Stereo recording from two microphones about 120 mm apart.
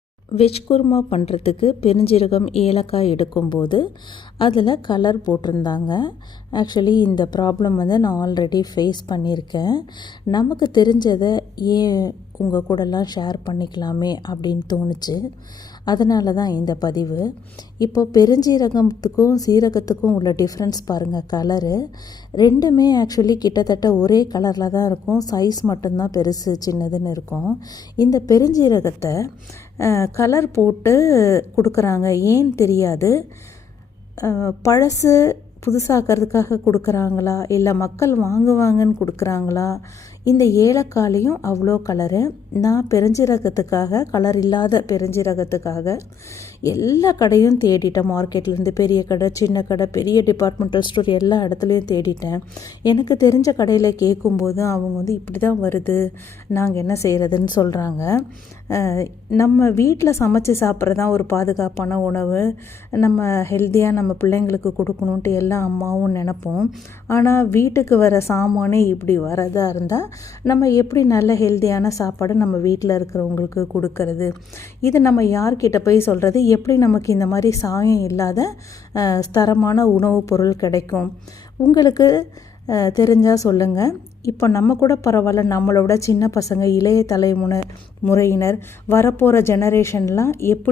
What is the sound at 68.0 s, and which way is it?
A woman's voice, 20° left (ahead or behind).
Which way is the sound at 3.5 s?
45° left (ahead or behind).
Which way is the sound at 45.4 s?
25° left (ahead or behind).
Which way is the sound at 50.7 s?
40° left (ahead or behind).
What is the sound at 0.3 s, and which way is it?
A woman's voice, 55° left (ahead or behind).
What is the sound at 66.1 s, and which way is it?
A woman's voice, 25° left (ahead or behind).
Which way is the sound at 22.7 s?
35° left (ahead or behind).